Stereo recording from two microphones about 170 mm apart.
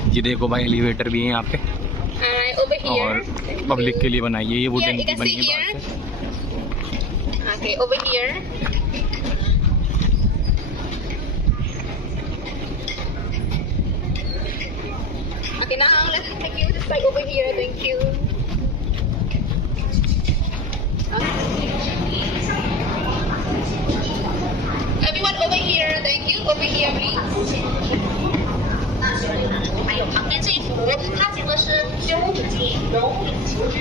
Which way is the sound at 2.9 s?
5° left (ahead or behind).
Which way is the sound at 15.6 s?
35° left (ahead or behind).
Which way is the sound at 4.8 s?
60° right (ahead or behind).